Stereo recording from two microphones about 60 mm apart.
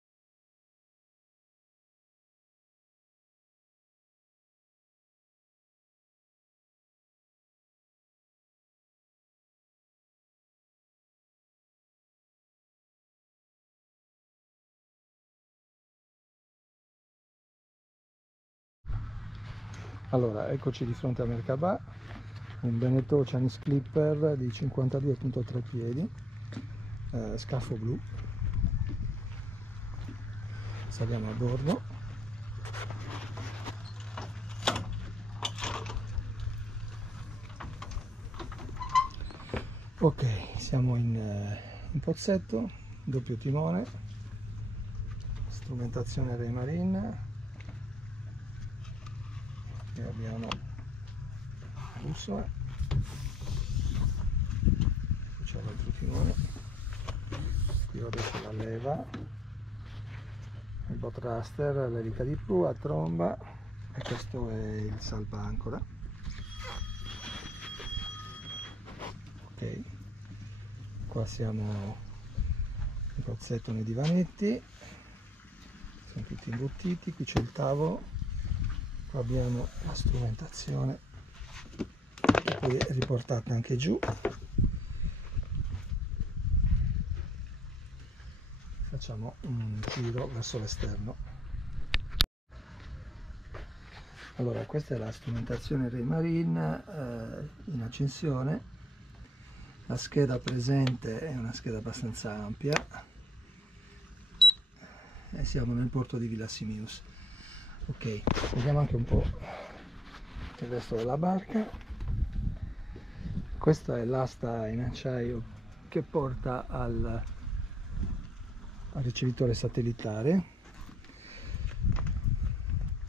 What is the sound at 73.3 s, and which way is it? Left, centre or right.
Speech, right.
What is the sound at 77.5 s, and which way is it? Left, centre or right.
Speech, right.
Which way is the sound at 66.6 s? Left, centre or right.
Centre.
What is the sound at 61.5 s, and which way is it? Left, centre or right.
Speech, centre.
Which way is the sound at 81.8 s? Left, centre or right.
Centre.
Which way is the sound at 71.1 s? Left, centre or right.
Right.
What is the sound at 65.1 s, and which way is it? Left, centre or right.
Speech, centre.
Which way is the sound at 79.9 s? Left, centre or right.
Right.